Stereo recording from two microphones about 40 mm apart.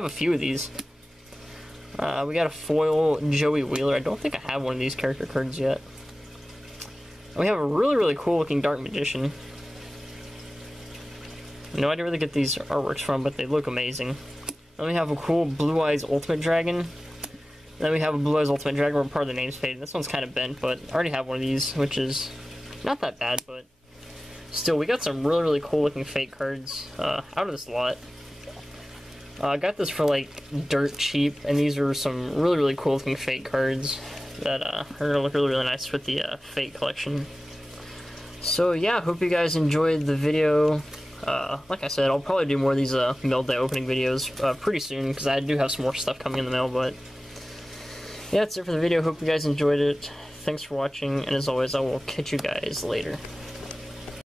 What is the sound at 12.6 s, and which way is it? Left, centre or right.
Speech, centre.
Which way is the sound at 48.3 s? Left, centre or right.
Centre.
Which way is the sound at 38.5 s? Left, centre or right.
Centre.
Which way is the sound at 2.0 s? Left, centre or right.
Centre.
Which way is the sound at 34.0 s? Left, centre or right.
Centre.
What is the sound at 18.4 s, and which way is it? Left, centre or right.
Speech, centre.